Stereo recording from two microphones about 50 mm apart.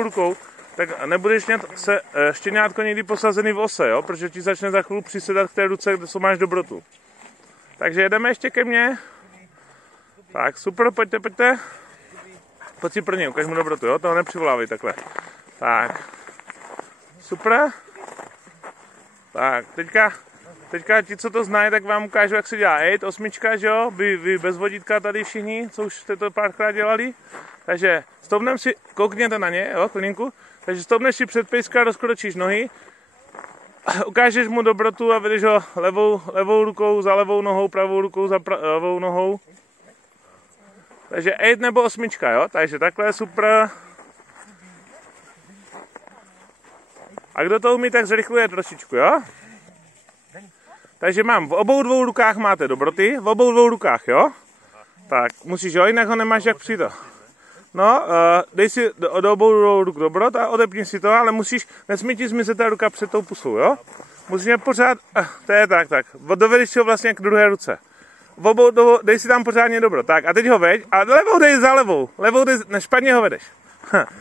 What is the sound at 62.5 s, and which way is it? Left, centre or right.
Speech, centre.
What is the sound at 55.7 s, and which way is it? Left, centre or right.
Speech, right.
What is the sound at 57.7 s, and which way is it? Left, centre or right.
Speech, right.